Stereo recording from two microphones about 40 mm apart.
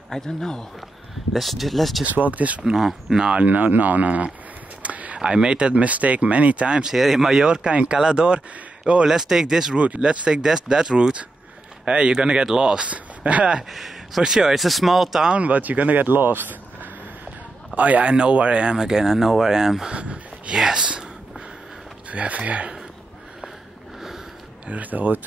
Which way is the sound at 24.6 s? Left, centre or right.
Right.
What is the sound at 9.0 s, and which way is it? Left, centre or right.
Speech, centre.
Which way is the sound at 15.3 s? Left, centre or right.
Right.